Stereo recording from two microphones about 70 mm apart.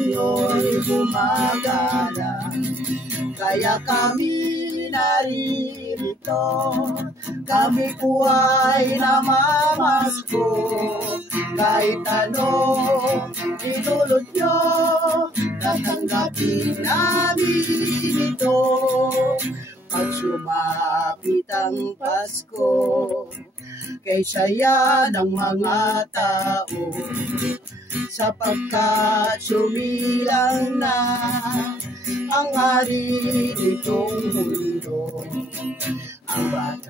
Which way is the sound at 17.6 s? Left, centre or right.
Right.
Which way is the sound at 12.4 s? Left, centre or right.
Right.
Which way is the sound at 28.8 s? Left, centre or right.
Left.